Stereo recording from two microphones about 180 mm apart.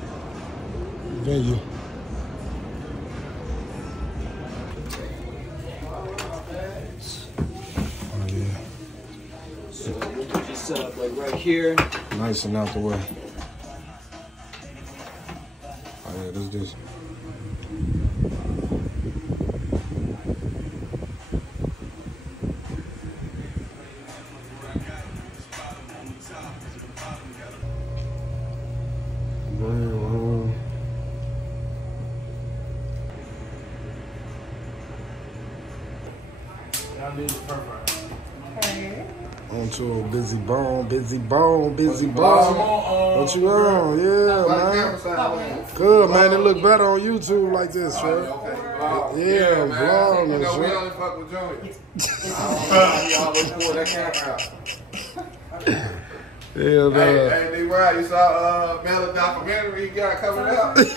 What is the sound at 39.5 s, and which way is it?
Speech, 35° right (ahead or behind).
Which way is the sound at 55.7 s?
30° right (ahead or behind).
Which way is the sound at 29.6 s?
15° right (ahead or behind).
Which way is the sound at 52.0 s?
45° right (ahead or behind).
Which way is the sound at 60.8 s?
35° right (ahead or behind).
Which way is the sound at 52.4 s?
45° right (ahead or behind).